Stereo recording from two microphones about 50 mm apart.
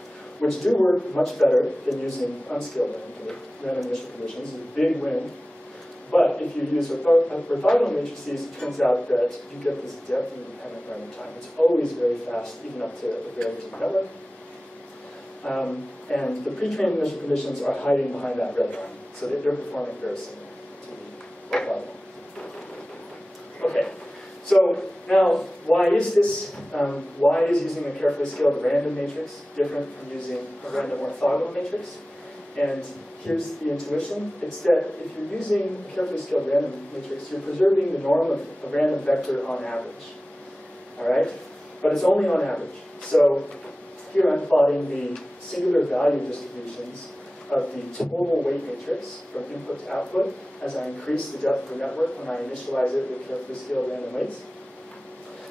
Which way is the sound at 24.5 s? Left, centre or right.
Centre.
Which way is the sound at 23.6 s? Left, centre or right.
Centre.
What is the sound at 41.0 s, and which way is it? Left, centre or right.
Speech, centre.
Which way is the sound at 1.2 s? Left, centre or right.
Centre.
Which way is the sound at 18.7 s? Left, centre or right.
Left.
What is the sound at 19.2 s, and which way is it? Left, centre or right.
A man's voice, centre.